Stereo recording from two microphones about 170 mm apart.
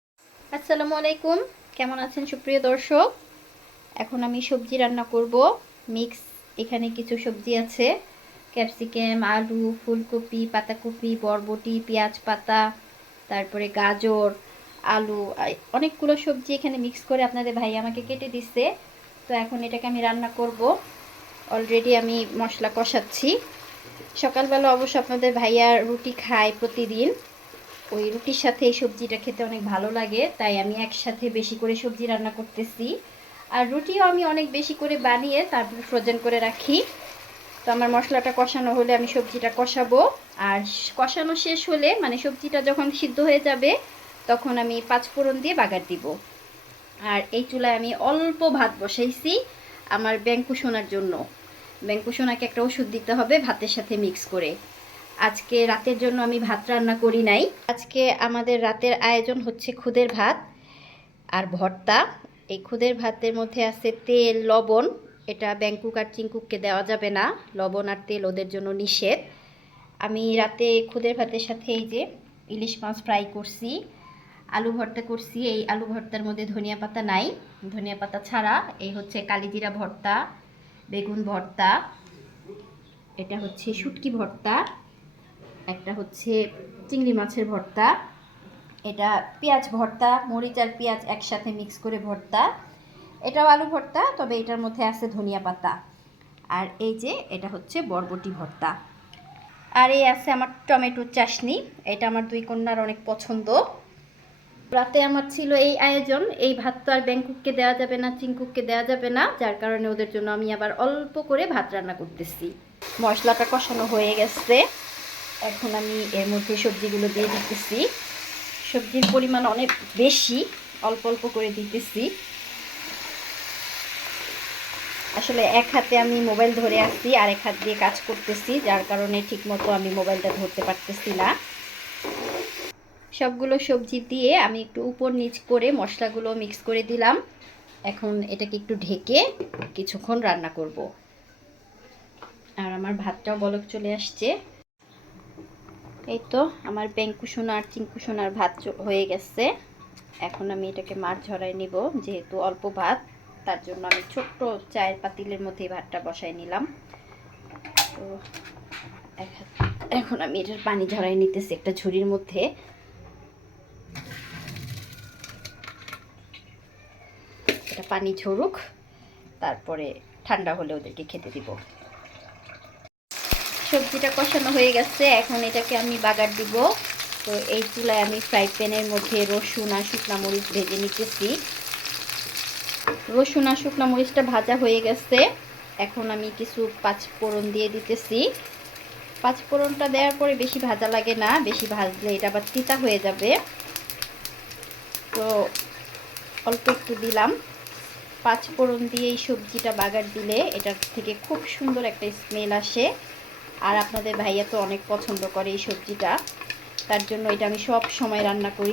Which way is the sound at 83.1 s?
15° right (ahead or behind).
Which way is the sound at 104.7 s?
25° right (ahead or behind).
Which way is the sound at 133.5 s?
10° right (ahead or behind).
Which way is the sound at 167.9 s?
5° right (ahead or behind).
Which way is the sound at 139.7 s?
10° right (ahead or behind).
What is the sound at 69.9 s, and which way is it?
A woman's voice, 5° right (ahead or behind).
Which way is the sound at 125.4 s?
10° right (ahead or behind).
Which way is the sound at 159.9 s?
5° right (ahead or behind).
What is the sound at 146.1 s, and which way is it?
Speech, 5° right (ahead or behind).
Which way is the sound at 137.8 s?
25° right (ahead or behind).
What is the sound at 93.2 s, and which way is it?
A woman's voice, 20° right (ahead or behind).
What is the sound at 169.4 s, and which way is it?
Speech, 5° right (ahead or behind).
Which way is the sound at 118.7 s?
5° right (ahead or behind).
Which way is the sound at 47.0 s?
5° right (ahead or behind).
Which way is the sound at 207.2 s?
5° right (ahead or behind).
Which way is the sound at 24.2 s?
10° right (ahead or behind).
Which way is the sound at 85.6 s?
20° right (ahead or behind).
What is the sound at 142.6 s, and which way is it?
Speech, 5° right (ahead or behind).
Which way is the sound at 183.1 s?
5° right (ahead or behind).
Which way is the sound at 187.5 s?
Centre (ahead or behind).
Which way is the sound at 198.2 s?
5° right (ahead or behind).